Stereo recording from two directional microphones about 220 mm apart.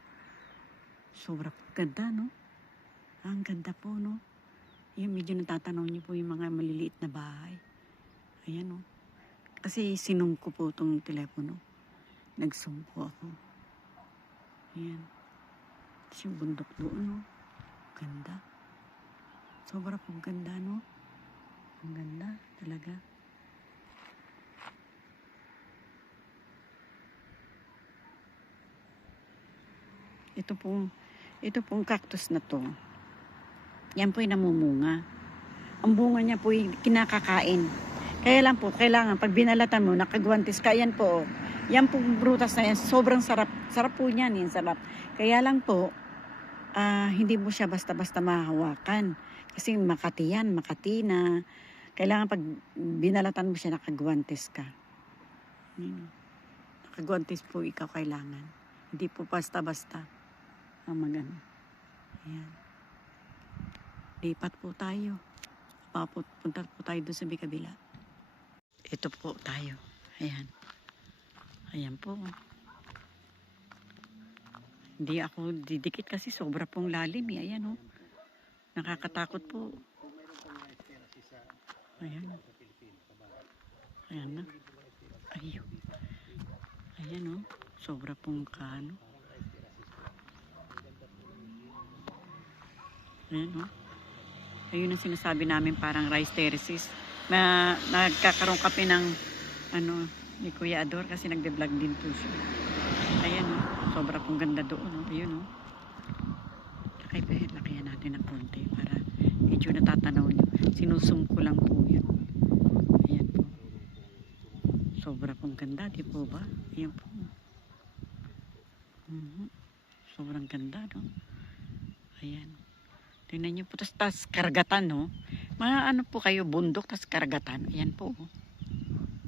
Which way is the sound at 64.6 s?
Centre (ahead or behind).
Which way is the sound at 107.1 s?
5° left (ahead or behind).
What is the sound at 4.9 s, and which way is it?
Speech, 5° right (ahead or behind).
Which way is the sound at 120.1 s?
Centre (ahead or behind).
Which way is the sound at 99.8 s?
40° left (ahead or behind).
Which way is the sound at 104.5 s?
5° right (ahead or behind).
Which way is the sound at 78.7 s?
5° right (ahead or behind).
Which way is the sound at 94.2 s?
25° right (ahead or behind).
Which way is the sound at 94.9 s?
10° right (ahead or behind).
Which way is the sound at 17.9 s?
Centre (ahead or behind).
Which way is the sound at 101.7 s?
40° left (ahead or behind).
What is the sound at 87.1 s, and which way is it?
Speech, centre (ahead or behind).